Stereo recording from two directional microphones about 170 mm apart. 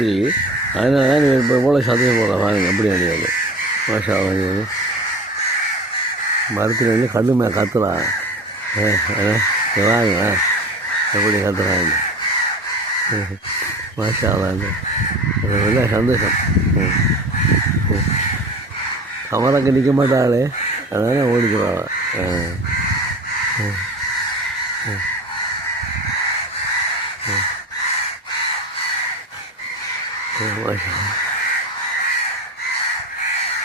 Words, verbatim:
அதனால தான் இப்போ எவ்வளோ சதையை போடலாம் பாருங்க எப்படி அடியாது மாஷா மரத்தில் வந்து கல்லுமே கத்துறா வாங்க எப்படி கத்துறாங்க மாஷா வாங்க அது சந்தோஷம். கமராக்க நிற்க மாட்டாளே அதானே ஓடிக்கிறாள். மாஷா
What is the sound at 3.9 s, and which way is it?
Speech, 10° right (ahead or behind).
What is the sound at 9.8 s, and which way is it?
Speech, 20° right (ahead or behind).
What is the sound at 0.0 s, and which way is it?
Speech, centre (ahead or behind).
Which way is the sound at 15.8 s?
15° right (ahead or behind).